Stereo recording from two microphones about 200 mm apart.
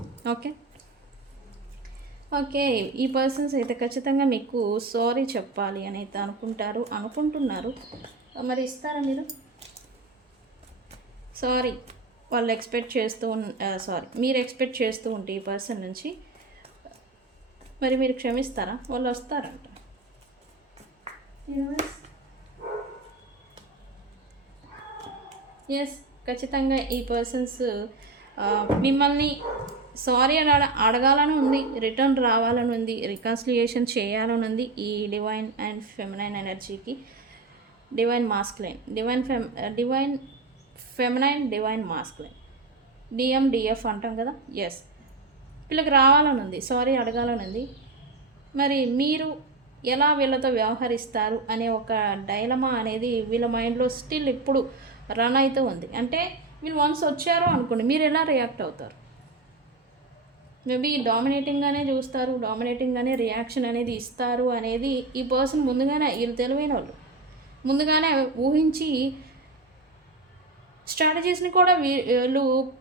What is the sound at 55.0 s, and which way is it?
A woman's voice, 50° right (ahead or behind).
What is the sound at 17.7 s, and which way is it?
Speech, 50° right (ahead or behind).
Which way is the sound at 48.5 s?
50° right (ahead or behind).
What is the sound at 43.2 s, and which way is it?
A woman's voice, 50° right (ahead or behind).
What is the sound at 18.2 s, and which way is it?
A woman's voice, 50° right (ahead or behind).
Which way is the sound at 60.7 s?
50° right (ahead or behind).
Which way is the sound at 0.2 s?
55° right (ahead or behind).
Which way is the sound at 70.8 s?
50° right (ahead or behind).